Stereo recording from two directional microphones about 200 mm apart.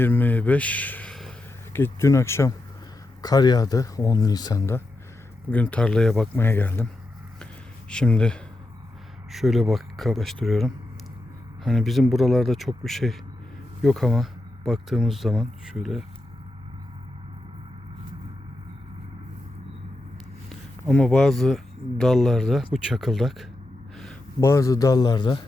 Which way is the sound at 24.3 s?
15° left (ahead or behind).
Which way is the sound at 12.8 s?
Centre (ahead or behind).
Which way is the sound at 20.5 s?
5° left (ahead or behind).